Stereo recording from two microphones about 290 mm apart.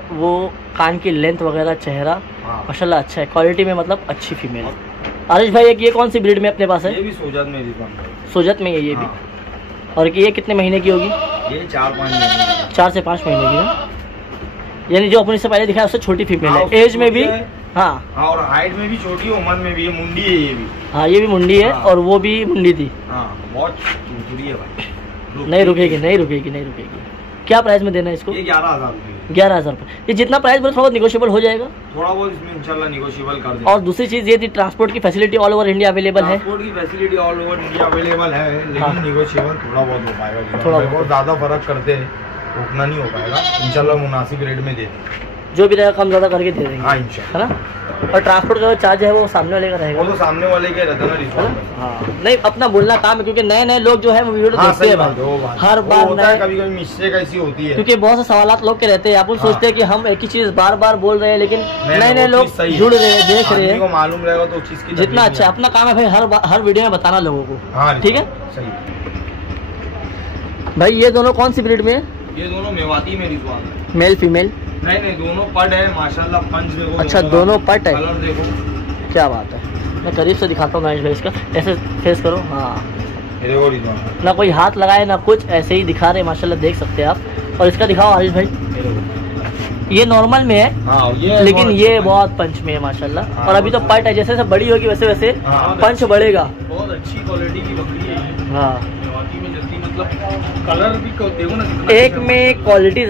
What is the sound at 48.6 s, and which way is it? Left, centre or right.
Speech, centre.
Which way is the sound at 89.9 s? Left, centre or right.
Centre.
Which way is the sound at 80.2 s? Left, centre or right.
Centre.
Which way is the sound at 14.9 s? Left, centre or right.
Centre.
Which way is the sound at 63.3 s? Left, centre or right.
Centre.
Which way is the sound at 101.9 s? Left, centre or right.
Centre.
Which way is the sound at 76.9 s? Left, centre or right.
Centre.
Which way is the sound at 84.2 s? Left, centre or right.
Centre.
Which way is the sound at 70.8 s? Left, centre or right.
Centre.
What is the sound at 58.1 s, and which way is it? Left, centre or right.
A man's voice, centre.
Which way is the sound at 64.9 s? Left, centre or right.
Centre.